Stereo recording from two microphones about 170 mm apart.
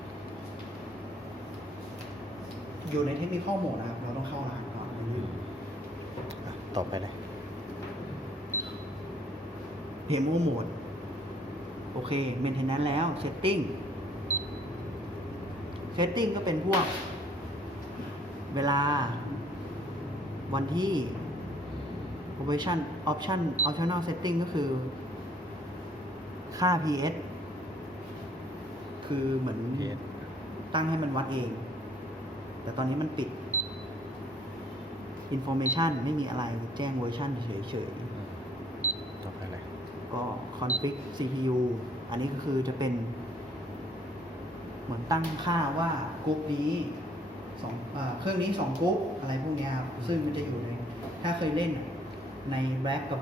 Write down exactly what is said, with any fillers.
อยู่ในเทคนิคข้อโหมดนะครับเราต้องเข้ารหัสก่อนต่อไปเลยเดโมโหมดโอเคเมนเทนแนนซ์แล้วเซตติ้งเซตติ้งก็เป็นพวกเวลาวันที่ operation option optional setting ก็คือค่า พี เอส คือเหมือนตั้งให้มันวัดเองแต่ตอนนี้มันปิด information ไม่มีอะไรแจ้งเวอร์ชันเฉยๆต่อไปเลยก็ config ซี พี ยู อันนี้ก็คือจะเป็นเหมือนตั้งค่าว่ากรุ๊ปนี้สองเครื่องนี้สองกรุ๊ปอะไรพวกนี้ครับซึ่งมันจะอยู่ในถ้าเคยเล่นใน Black กับ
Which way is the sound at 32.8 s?
30° right (ahead or behind).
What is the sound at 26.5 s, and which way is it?
A man's voice, 20° right (ahead or behind).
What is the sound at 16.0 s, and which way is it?
A woman's voice, 25° right (ahead or behind).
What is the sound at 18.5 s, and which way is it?
A man's voice, 25° right (ahead or behind).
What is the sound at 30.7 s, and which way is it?
A man's voice, 30° right (ahead or behind).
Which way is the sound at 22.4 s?
25° right (ahead or behind).